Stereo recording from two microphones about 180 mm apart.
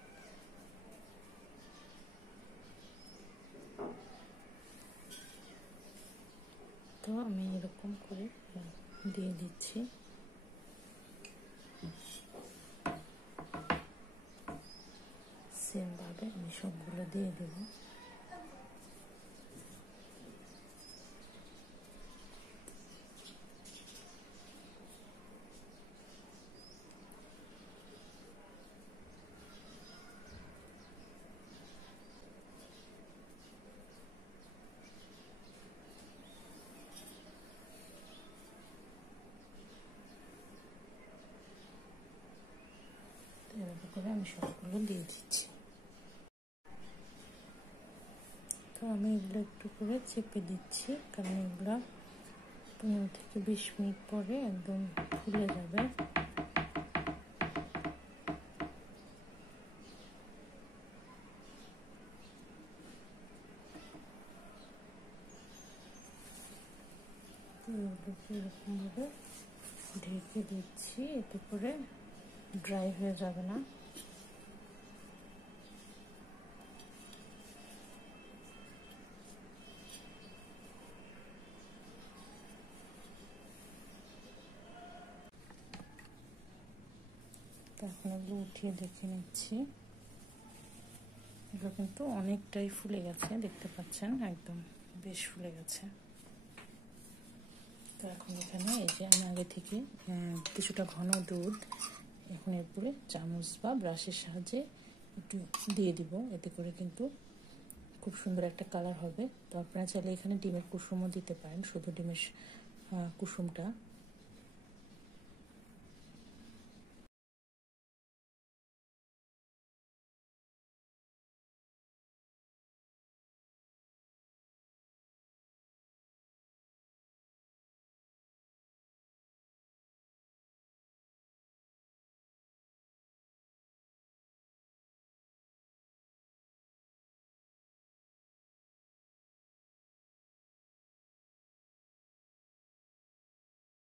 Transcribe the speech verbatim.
তো আমি এরকম করে দিয়ে দিচ্ছি। সেম ভাবে আমি সবগুলো দিয়ে দেব। এভাবে করে আমি সবগুলো দিয়ে দিচ্ছি। তো আমি এগুলো একটু করে চেপে দিচ্ছি, কারণ এগুলো পনেরো থেকে বিশ মিনিট পরে একদম ফুলে যাবে। এরকম ভাবে ঢেকে দিচ্ছি, এতে করে ড্রাই হয়ে যাবে না। এখন এগুলো উঠিয়ে দেখে নিচ্ছি। এগুলো কিন্তু অনেকটাই ফুলে গেছে, দেখতে পাচ্ছেন একদম বেশ ফুলে গেছে। তো এখন এখানে এই যে আমি আগে থেকে কিছুটা ঘন দুধ এখন এরপরে চামচ বা ব্রাশের সাহায্যে একটু দিয়ে দিব, এতে করে কিন্তু খুব সুন্দর একটা কালার হবে। তো আপনারা চাইলে এখানে ডিমের কুসুমও দিতে পারেন, শুধু ডিমের কুসুমটা।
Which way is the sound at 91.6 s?
5° right (ahead or behind).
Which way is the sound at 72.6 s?
10° left (ahead or behind).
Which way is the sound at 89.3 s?
20° right (ahead or behind).